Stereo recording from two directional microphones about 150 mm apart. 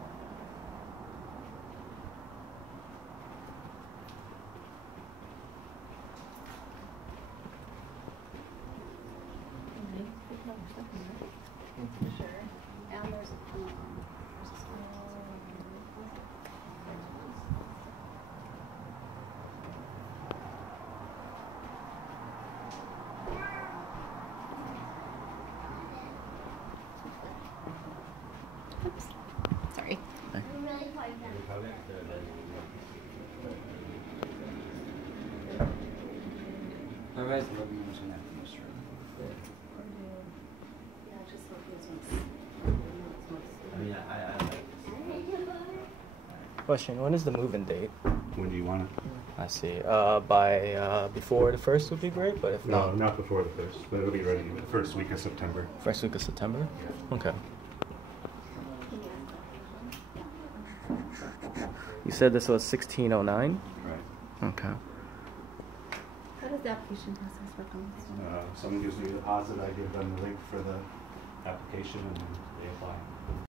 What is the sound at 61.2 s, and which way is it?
Speech, 20° right (ahead or behind).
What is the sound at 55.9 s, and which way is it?
Speech, 30° right (ahead or behind).